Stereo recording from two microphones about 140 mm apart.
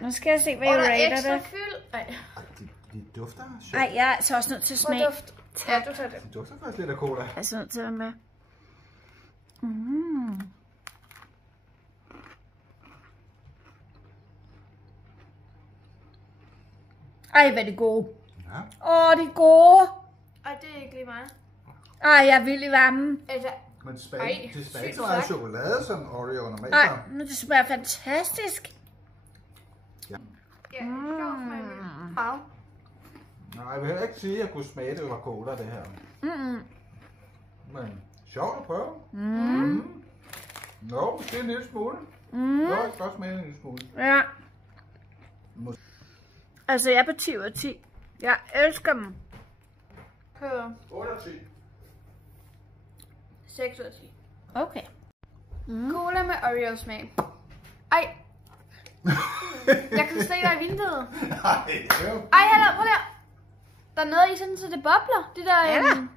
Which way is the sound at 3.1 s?
25° right (ahead or behind).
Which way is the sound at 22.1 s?
Centre (ahead or behind).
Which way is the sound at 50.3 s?
5° right (ahead or behind).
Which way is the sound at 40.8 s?
15° right (ahead or behind).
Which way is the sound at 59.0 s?
20° right (ahead or behind).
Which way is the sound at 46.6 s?
15° right (ahead or behind).